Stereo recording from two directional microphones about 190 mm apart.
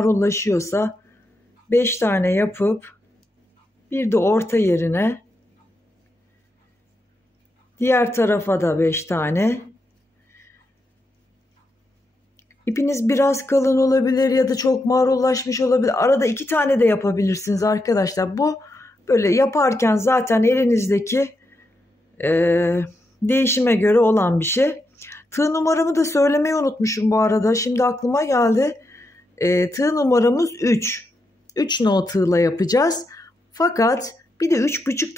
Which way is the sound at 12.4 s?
15° left (ahead or behind).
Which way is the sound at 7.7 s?
15° left (ahead or behind).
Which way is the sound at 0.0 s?
15° left (ahead or behind).